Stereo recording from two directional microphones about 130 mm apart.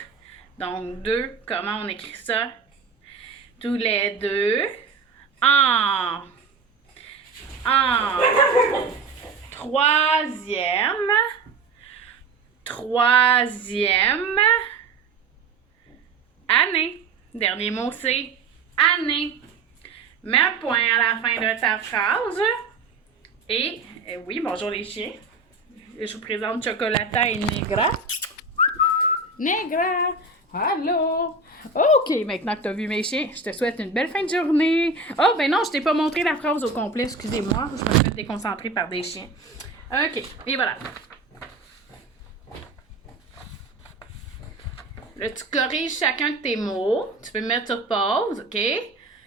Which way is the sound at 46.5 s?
30° left (ahead or behind).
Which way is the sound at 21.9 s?
25° left (ahead or behind).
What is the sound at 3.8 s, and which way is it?
A woman's voice, 50° left (ahead or behind).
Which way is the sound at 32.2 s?
10° left (ahead or behind).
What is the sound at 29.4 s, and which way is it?
Speech, 85° left.